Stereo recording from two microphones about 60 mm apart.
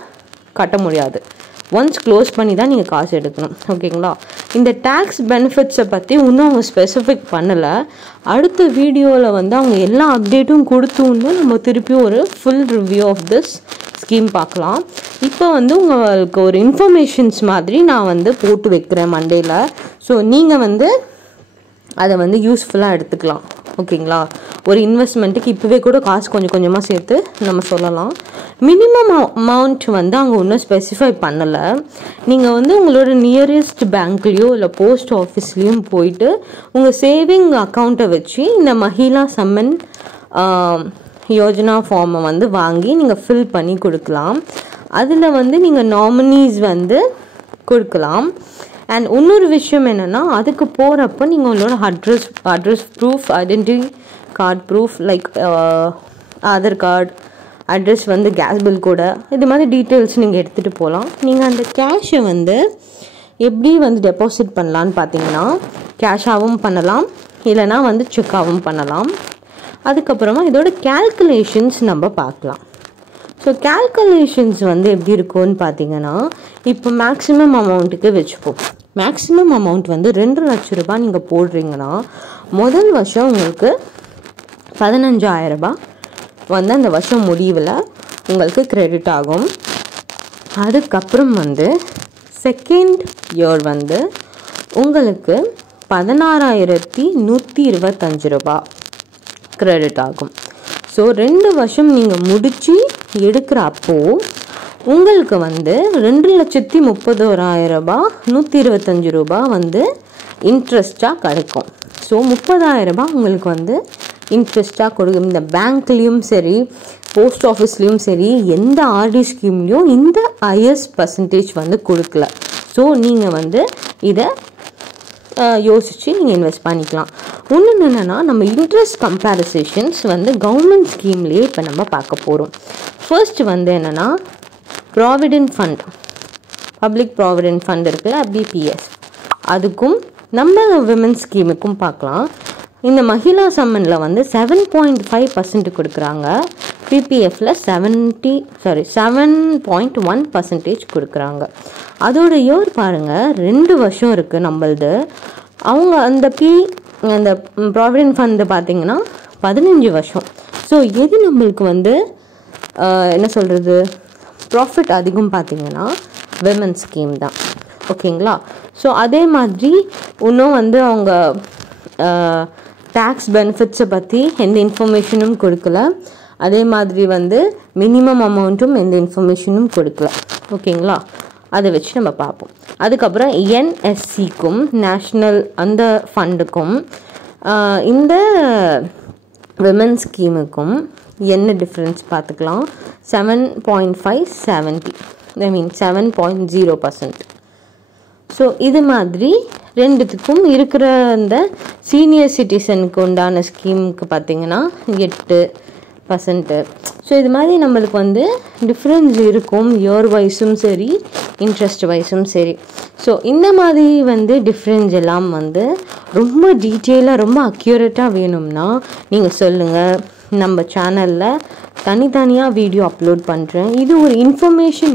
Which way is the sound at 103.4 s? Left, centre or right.
Right.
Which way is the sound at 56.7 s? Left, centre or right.
Right.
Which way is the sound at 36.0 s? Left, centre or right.
Right.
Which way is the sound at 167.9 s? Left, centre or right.
Right.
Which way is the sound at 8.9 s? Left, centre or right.
Centre.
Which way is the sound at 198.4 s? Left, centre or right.
Right.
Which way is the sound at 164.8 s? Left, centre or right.
Right.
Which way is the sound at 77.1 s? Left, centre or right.
Centre.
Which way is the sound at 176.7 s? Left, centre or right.
Right.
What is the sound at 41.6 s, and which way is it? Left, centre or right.
A woman's voice, centre.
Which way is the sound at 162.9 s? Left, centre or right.
Right.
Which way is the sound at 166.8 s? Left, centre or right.
Right.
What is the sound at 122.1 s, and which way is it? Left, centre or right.
Speech, right.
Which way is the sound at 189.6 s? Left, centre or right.
Right.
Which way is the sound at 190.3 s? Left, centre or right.
Right.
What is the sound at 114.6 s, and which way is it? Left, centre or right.
Speech, right.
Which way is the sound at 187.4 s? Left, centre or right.
Right.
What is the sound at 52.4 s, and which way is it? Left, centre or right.
A woman's voice, right.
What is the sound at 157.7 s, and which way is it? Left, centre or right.
Speech, right.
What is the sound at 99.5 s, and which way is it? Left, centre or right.
A woman's voice, right.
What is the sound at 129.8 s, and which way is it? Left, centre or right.
Speech, centre.